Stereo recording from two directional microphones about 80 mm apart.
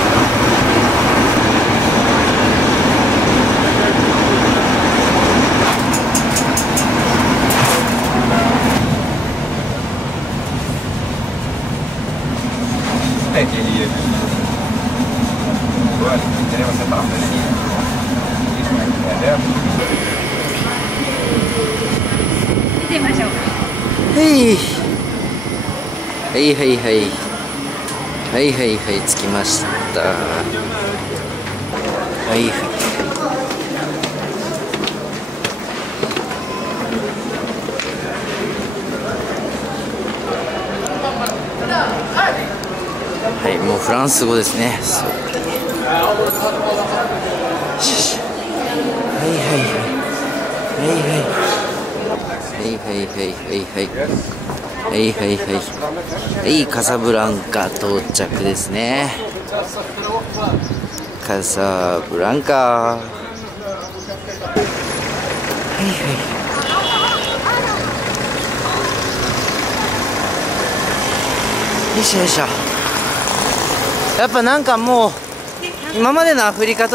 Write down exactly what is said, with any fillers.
Tehlikeli igual tenemos esta pantalla見てみましょうか。はいはいはいはいはいはいはい着きました。はいはいはい、もうフランス語ですね。そうはいはいはいはいはいはいはいはいはいはいカサブランカ到着ですね。カサブランカはいはいよいしょよいしょ。やっぱなんかもう今までのアフリカと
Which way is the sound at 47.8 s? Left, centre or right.
Centre.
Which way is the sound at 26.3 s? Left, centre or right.
Centre.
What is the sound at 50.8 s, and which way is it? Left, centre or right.
Speech, centre.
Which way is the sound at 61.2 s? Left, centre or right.
Centre.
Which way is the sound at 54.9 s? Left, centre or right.
Centre.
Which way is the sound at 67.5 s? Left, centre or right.
Left.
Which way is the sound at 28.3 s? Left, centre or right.
Centre.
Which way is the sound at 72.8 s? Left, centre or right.
Left.